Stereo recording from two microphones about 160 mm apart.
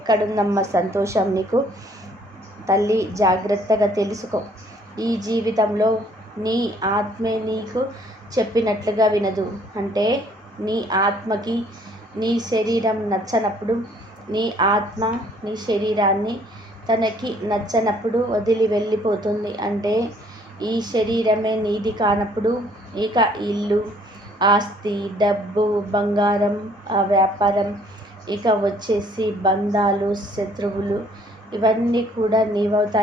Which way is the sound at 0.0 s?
25° right (ahead or behind).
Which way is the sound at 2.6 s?
20° right (ahead or behind).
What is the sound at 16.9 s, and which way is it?
A woman's voice, 25° right (ahead or behind).